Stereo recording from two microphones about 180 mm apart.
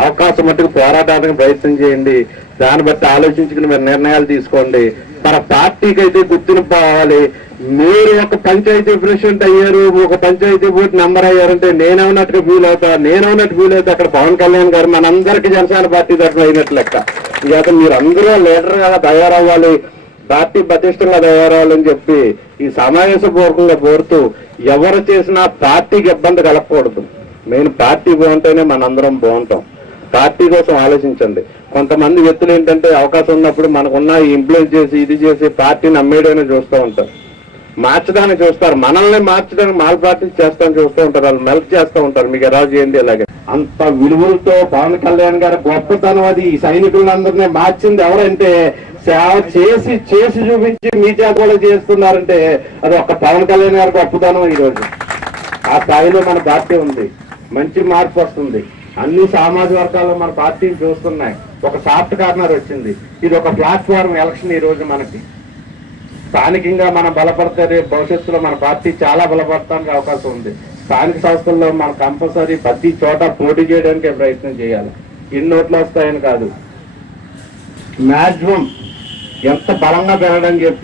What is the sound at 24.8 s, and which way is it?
A man's voice, 55° left (ahead or behind).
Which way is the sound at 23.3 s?
40° left (ahead or behind).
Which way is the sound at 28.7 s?
55° left (ahead or behind).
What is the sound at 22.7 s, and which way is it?
A man's voice, 55° left (ahead or behind).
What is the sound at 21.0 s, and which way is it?
A man's voice, 40° left (ahead or behind).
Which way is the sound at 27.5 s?
50° left (ahead or behind).